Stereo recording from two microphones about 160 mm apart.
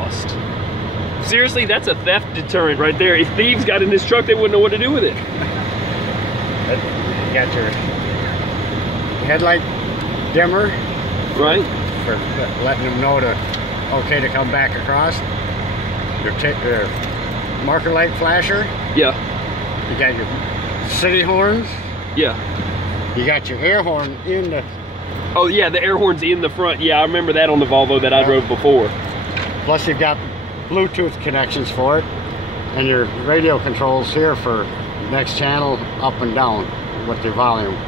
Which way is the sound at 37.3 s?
35° left (ahead or behind).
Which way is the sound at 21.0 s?
65° left (ahead or behind).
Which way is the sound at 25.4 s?
20° right (ahead or behind).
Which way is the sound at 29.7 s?
55° left (ahead or behind).